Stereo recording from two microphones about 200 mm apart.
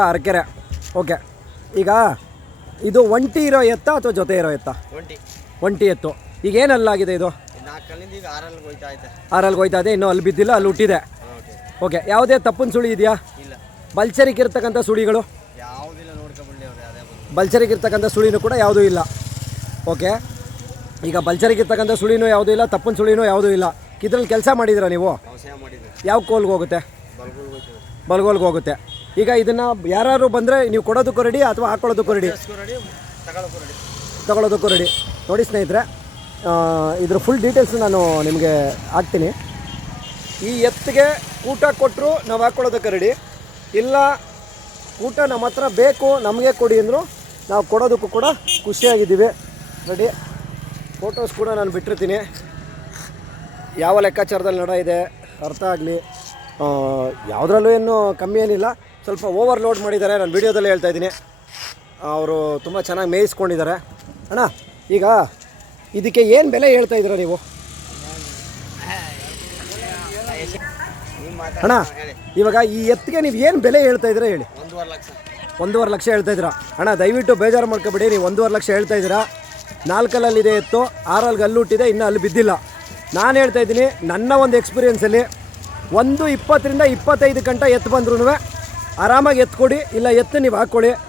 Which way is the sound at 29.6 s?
10° left (ahead or behind).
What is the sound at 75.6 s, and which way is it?
Speech, centre (ahead or behind).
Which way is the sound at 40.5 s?
5° right (ahead or behind).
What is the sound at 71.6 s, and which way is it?
Speech, 5° right (ahead or behind).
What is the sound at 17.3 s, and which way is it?
A man's voice, centre (ahead or behind).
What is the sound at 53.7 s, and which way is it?
Speech, centre (ahead or behind).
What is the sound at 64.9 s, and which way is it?
Speech, 20° right (ahead or behind).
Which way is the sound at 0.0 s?
5° right (ahead or behind).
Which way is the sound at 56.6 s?
20° right (ahead or behind).